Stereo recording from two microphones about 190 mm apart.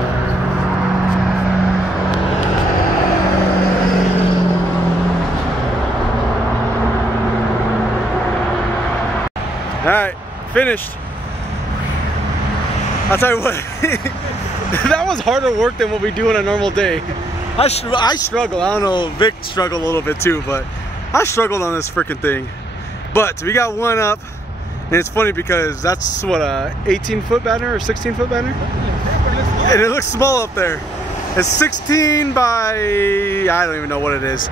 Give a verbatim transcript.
All right, finished. I'll tell you what, that was harder work than what we do on a normal day. I, I struggle, I don't know, Vic struggled a little bit too, but I struggled on this freaking thing. But we got one up, and it's funny because that's what, a eighteen foot banner or sixteen foot banner? And it looks small up there. It's sixteen by, I don't even know what it is.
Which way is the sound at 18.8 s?
25° left (ahead or behind).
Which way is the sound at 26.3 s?
Centre (ahead or behind).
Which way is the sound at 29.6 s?
15° left (ahead or behind).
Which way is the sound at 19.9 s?
10° left (ahead or behind).